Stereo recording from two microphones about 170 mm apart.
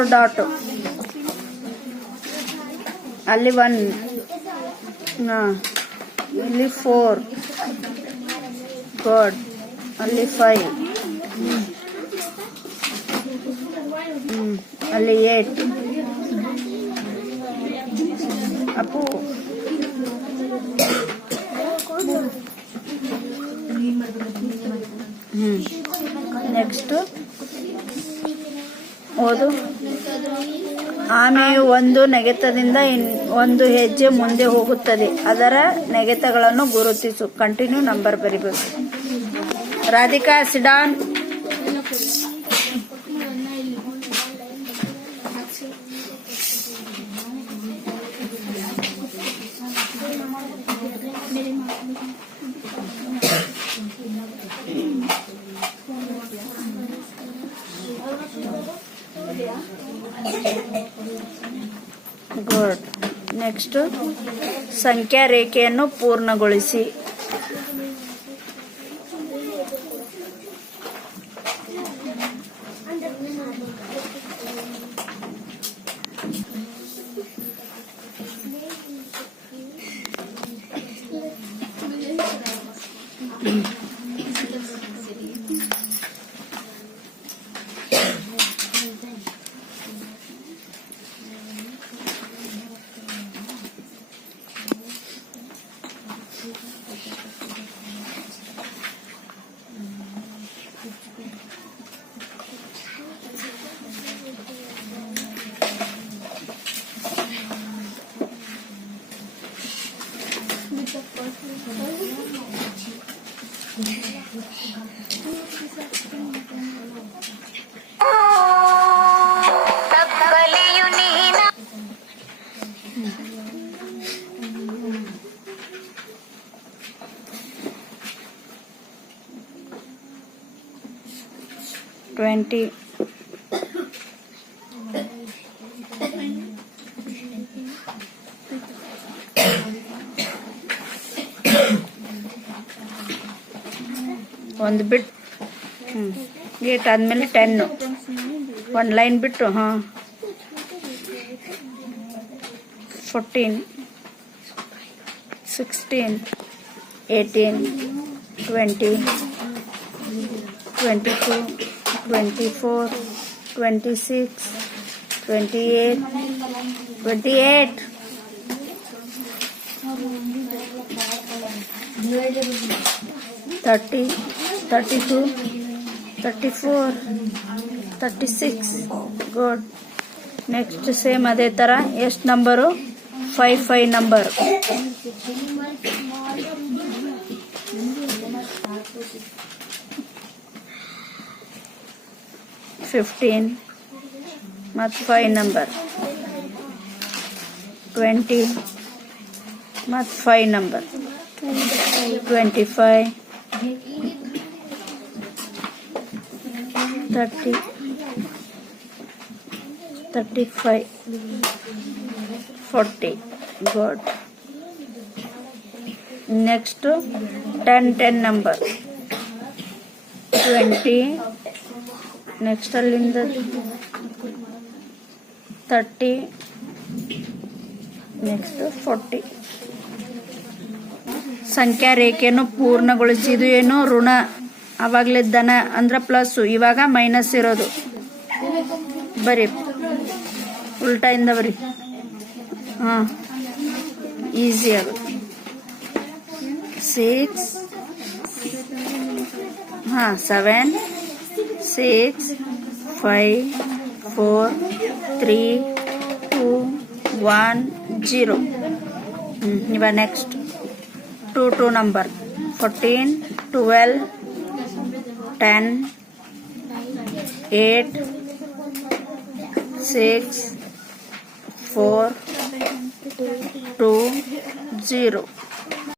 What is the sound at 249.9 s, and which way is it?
A woman's voice, 10° left (ahead or behind).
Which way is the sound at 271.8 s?
10° left (ahead or behind).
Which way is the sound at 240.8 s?
15° left (ahead or behind).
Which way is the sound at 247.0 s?
15° left (ahead or behind).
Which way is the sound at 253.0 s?
10° left (ahead or behind).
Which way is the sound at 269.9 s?
10° left (ahead or behind).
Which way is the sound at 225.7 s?
5° left (ahead or behind).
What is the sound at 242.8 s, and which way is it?
Speech, 20° left (ahead or behind).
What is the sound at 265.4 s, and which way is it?
A woman's voice, 10° left (ahead or behind).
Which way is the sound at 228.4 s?
15° left (ahead or behind).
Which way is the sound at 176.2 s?
15° left (ahead or behind).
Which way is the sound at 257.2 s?
5° left (ahead or behind).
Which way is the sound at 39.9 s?
10° left (ahead or behind).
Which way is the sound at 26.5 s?
15° left (ahead or behind).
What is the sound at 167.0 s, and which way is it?
Speech, 15° left (ahead or behind).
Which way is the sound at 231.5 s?
5° left (ahead or behind).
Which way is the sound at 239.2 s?
10° left (ahead or behind).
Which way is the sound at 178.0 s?
15° left (ahead or behind).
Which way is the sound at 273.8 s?
10° left (ahead or behind).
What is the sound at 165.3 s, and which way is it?
Speech, 15° left (ahead or behind).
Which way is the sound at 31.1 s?
15° left (ahead or behind).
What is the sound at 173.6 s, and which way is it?
Speech, 15° left (ahead or behind).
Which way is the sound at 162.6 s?
5° left (ahead or behind).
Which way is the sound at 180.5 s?
10° left (ahead or behind).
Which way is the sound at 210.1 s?
5° left (ahead or behind).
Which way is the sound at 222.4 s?
5° left (ahead or behind).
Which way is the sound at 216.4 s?
10° left (ahead or behind).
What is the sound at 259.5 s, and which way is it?
A woman's voice, 10° left (ahead or behind).